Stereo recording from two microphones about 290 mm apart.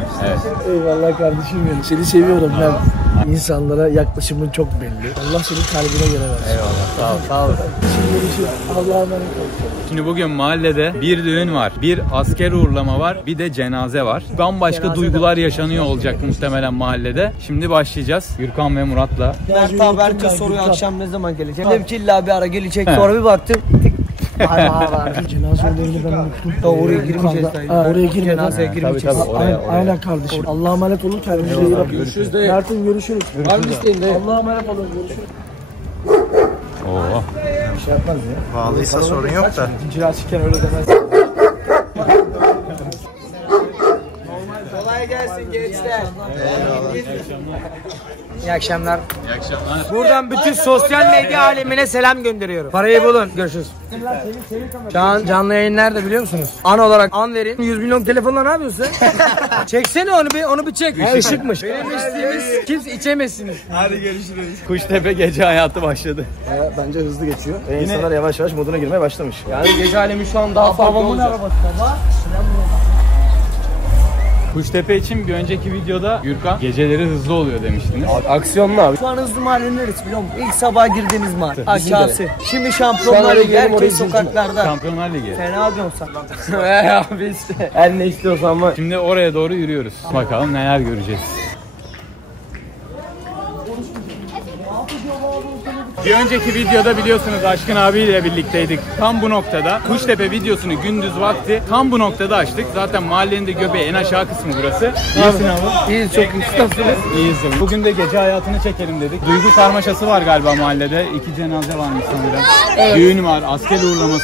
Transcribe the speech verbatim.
Evet. Eyvallah kardeşim benim. Seni seviyorum ben. İnsanlara yaklaşımın çok belli. Allah senin kalbine göre versin. Eyvallah. Sağ ol. Sağ ol. Allah'a emanet olsun. Şimdi bugün mahallede bir düğün var, bir asker uğurlama var, bir de cenaze var. Bambaşka cenaze duygular yaşanıyor olacak muhtemelen mahallede. Şimdi başlayacağız Gürkan ve Murat'la. Mert abi herkes soruyor akşam ne zaman gelecek? Dedim ki illa bir ara gelecek. He. Sonra bir baktım. Cenaze olayını ben unuttum. Da oraya girmeyeceğiz. Oraya girmeden. Cenazeye girmeyeceğiz. Aynen kardeşim. Allah'a emanet olun. Kendinize iyi bakın. Görüşürüz de. Mert'im görüşürüz. Var mı isteyin de? Allah'a emanet olun. Görüşürüz. Oo. Bir şey yapmaz ya. Bağlıysa sorun yok da. İncila çıkken öyle demez. Kolay gelsin gençler. İyi akşamlar. İyi akşamlar. Buradan bütün sosyal medya alemine selam gönderiyorum. Parayı bulun. Görüşürüz. Şu an canlı yayın nerede biliyor musunuz? An olarak an verin. yüz milyon telefonla ne yapıyorsun sen? Çeksene onu bir, onu bir çek. Ha, ışıkmış. Benim isteğimiz kimse içemezsiniz. Hadi görüşürüz. Kuştepe gece hayatı başladı. Ee, bence hızlı geçiyor. Ve yine insanlar yavaş yavaş moduna girmeye başlamış. Yani gece alemi şu an daha farklı olacak. Baba. Kuştepe için bir önceki videoda Gürkan geceleri hızlı oluyor demiştiniz. Aksiyonlu abi. Şu an hızlı mahalle neresi biliyor musun? İlk sabah girdiğimiz mahalle. Aşağısı. Şimdi Şampiyonlar Ligi herkes sokaklarda. Şampiyonlar Ligi. Fena diyorsan. Eee abi işte. Her ne istiyorsan var. Şimdi oraya doğru yürüyoruz. Bakalım neler göreceğiz. Bir önceki videoda biliyorsunuz Aşkın abiyle birlikteydik. Tam bu noktada Kuştepe videosunu gündüz vakti tam bu noktada açtık. Zaten mahallenin de göbeği en aşağı kısmı burası. İyisin abi. İyiyiz, çok iyiyiz. İyiyiz. Bugün de gece hayatını çekelim dedik. Duygu sarmaşası var galiba mahallede. İki cenaze varmış sanırım. Evet. Düğün var, asker uğurlaması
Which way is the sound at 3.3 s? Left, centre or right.
Centre.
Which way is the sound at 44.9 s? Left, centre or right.
Left.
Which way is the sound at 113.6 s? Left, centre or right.
Right.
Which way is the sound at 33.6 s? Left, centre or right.
Right.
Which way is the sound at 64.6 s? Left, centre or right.
Centre.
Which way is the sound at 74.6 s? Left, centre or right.
Centre.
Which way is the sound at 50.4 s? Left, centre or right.
Centre.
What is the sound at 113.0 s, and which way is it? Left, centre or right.
A man's voice, centre.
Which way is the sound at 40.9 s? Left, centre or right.
Centre.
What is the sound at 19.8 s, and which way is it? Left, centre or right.
A man's voice, left.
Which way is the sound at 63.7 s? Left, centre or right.
Left.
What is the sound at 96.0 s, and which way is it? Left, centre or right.
A man's voice, centre.